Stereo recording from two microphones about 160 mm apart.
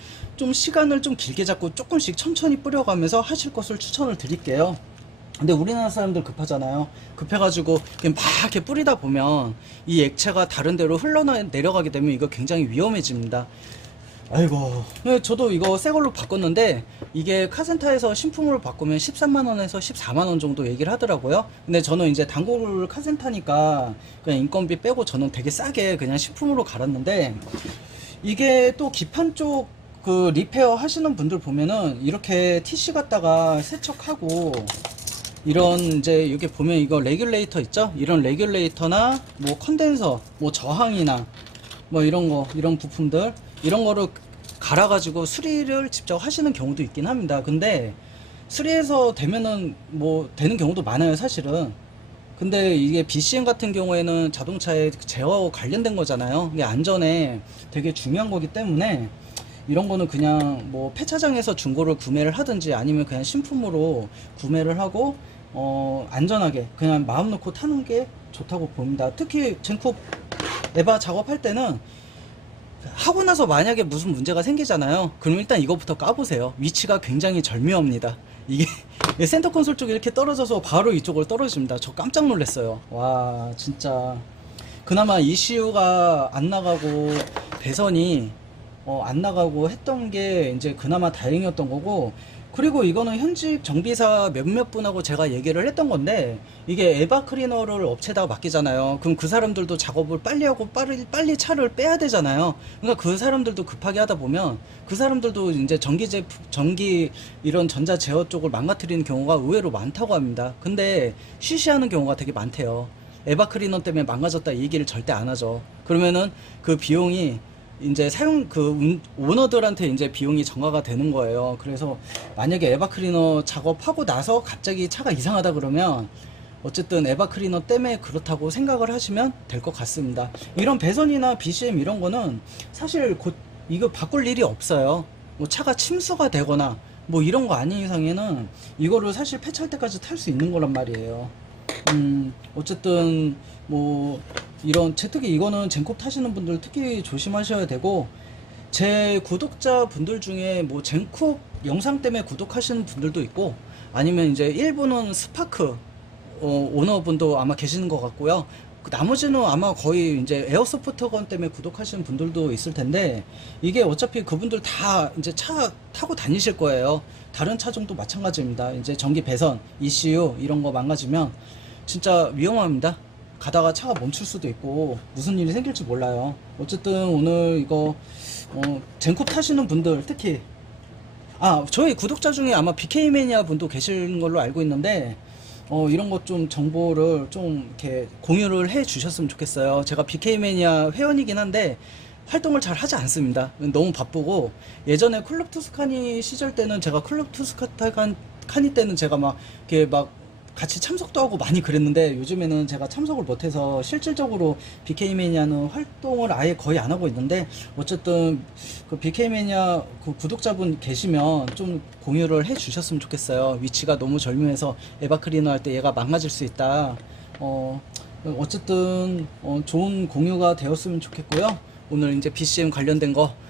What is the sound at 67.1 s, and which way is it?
Speech, 40° right (ahead or behind).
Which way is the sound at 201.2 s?
45° right (ahead or behind).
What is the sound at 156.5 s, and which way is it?
Speech, 50° right (ahead or behind).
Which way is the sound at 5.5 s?
35° right (ahead or behind).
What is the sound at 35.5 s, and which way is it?
Speech, 40° right (ahead or behind).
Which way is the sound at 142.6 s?
40° right (ahead or behind).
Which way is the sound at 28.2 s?
40° right (ahead or behind).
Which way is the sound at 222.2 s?
55° right (ahead or behind).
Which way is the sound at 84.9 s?
40° right (ahead or behind).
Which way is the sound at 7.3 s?
45° right (ahead or behind).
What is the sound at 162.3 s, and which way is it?
Speech, 40° right (ahead or behind).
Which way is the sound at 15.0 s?
40° right (ahead or behind).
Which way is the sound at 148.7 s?
45° right (ahead or behind).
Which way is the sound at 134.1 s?
45° right (ahead or behind).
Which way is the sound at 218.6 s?
40° right (ahead or behind).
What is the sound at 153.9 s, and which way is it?
Speech, 55° right (ahead or behind).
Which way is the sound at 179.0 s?
40° right (ahead or behind).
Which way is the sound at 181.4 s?
45° right (ahead or behind).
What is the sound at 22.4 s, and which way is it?
Speech, 40° right (ahead or behind).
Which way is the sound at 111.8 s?
45° right (ahead or behind).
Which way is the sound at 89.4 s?
45° right (ahead or behind).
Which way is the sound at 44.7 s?
40° right (ahead or behind).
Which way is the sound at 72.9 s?
50° right (ahead or behind).